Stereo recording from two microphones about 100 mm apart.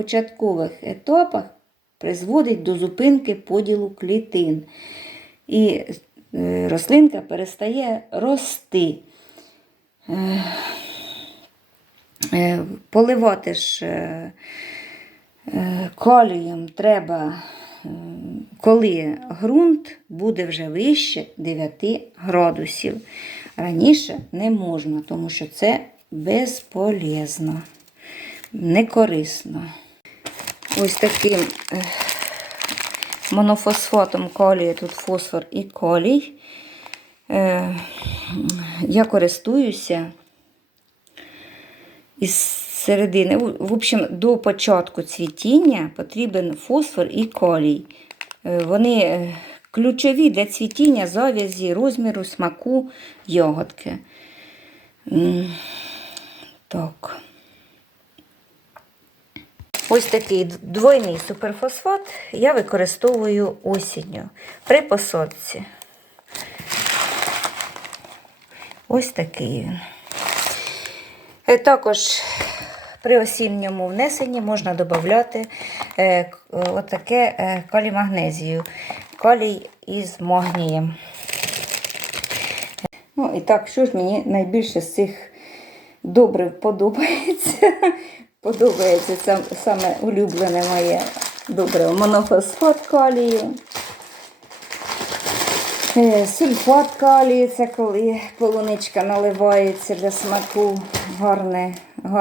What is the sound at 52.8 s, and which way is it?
Speech, 65° right (ahead or behind).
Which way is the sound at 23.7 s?
50° right (ahead or behind).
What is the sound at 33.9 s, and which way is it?
Speech, 5° right (ahead or behind).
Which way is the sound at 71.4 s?
55° right (ahead or behind).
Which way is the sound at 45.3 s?
65° right (ahead or behind).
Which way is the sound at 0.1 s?
40° right (ahead or behind).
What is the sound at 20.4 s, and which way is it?
Speech, 25° right (ahead or behind).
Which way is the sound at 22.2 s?
25° right (ahead or behind).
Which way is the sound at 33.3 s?
25° right (ahead or behind).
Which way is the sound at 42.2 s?
90° right.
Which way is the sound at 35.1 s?
50° right (ahead or behind).